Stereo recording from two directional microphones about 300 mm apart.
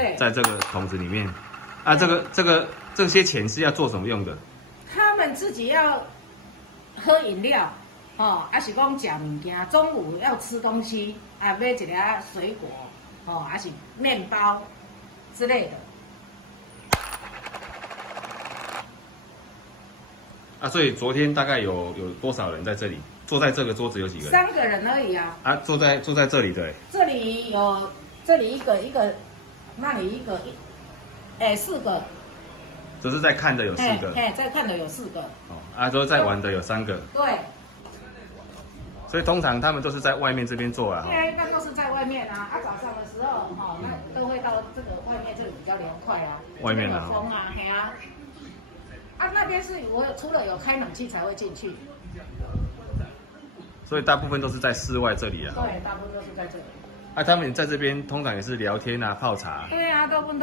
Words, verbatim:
在这个桶子里面。啊，这个这个这些钱是要做什么用的？他们自己要喝饮料，哦，还是讲吃物件，中午要吃东西，啊，买一粒水果，哦，还是面包之类的。啊，所以昨天大概有有多少人在这里？坐在这个桌子有几个人？三个人而已啊。啊，坐在坐在这里的。这里有，这里一个一个，那里一个一。哎，四个，只是在看的有四个，哎，在看的有四个，哦，啊，都在玩的有三个，对，所以通常他们都是在外面这边做啊，对，那都是在外面啊，啊，早上的时候，哦，那都会到这个外面，这里比较凉快啊，外面啊，有风啊，嘿啊，啊，那边是我除了有开冷气才会进去，所以大部分都是在室外这里啊，对，大部分都是在这里，啊，他们在这边通常也是聊天啊，泡茶，对啊，大部分都。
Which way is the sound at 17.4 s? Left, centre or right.
Centre.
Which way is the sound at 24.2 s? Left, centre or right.
Left.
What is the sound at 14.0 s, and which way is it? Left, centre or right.
A woman's voice, left.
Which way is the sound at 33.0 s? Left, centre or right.
Centre.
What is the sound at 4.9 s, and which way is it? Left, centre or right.
A woman's voice, left.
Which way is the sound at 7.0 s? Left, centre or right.
Left.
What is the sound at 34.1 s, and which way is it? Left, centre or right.
A woman's voice, left.